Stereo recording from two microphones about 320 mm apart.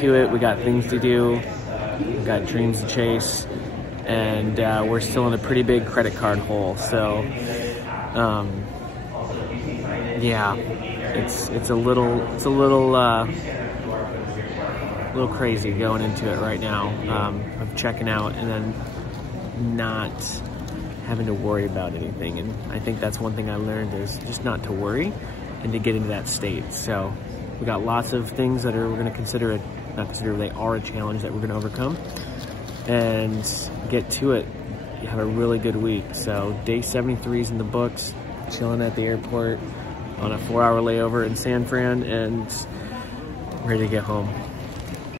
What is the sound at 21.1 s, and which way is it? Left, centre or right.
Speech, centre.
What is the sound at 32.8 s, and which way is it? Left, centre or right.
Speech, centre.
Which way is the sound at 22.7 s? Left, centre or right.
Centre.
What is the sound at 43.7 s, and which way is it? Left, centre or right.
Speech, centre.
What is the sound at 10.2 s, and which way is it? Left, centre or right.
Speech, centre.